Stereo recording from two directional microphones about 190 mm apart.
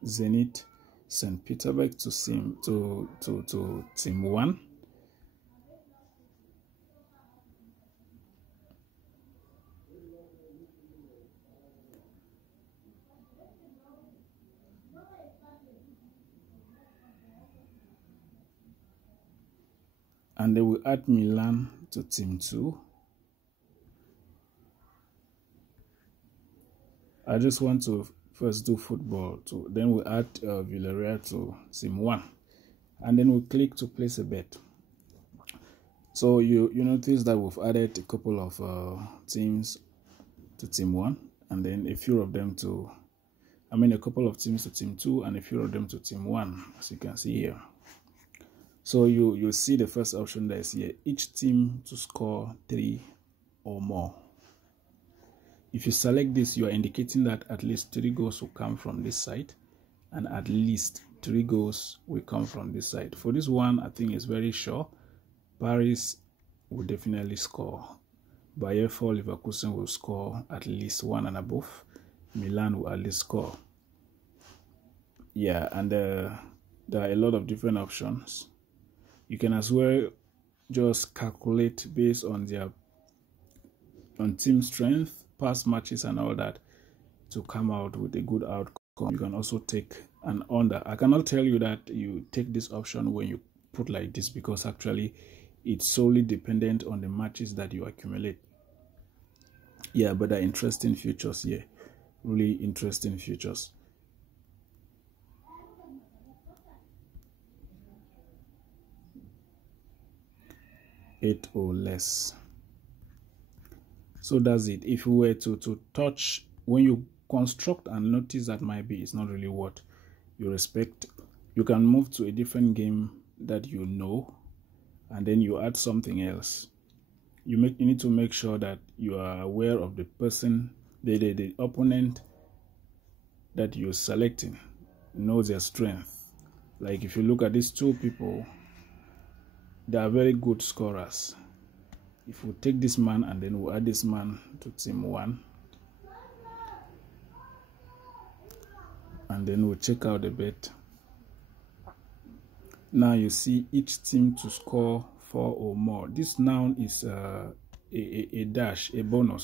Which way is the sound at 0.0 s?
15° right (ahead or behind).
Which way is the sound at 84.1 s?
5° right (ahead or behind).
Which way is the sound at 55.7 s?
10° right (ahead or behind).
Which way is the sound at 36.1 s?
15° right (ahead or behind).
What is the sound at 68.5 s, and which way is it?
Speech, 5° right (ahead or behind).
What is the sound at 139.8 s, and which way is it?
Speech, 5° right (ahead or behind).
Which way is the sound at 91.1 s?
10° right (ahead or behind).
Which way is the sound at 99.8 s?
10° right (ahead or behind).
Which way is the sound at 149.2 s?
15° right (ahead or behind).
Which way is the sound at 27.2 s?
15° right (ahead or behind).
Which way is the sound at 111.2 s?
15° right (ahead or behind).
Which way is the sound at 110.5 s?
15° right (ahead or behind).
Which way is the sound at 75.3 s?
10° right (ahead or behind).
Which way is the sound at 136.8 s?
5° right (ahead or behind).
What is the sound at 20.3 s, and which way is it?
Speech, 10° right (ahead or behind).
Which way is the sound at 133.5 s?
5° right (ahead or behind).